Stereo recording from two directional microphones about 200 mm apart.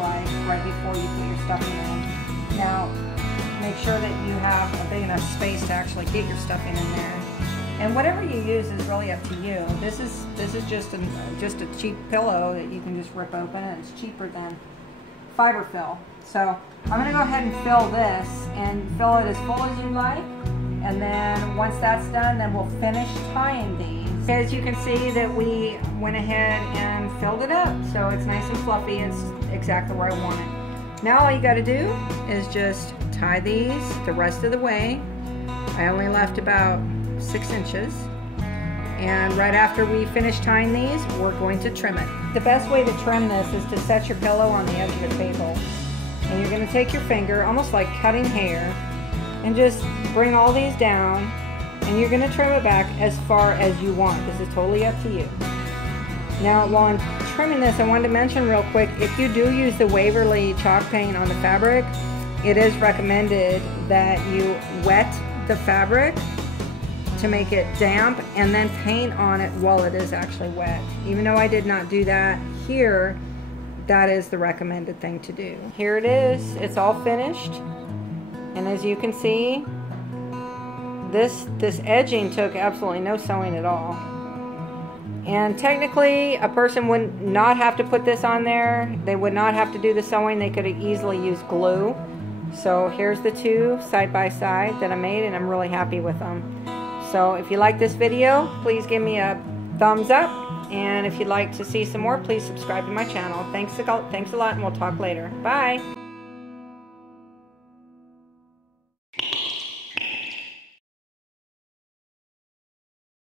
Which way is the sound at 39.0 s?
50° left (ahead or behind).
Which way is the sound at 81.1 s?
5° right (ahead or behind).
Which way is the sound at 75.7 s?
5° right (ahead or behind).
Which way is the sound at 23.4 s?
25° left (ahead or behind).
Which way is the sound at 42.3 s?
35° left (ahead or behind).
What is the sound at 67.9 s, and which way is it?
Speech, 55° left (ahead or behind).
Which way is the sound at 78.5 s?
5° right (ahead or behind).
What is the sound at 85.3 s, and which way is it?
A woman's voice, 10° right (ahead or behind).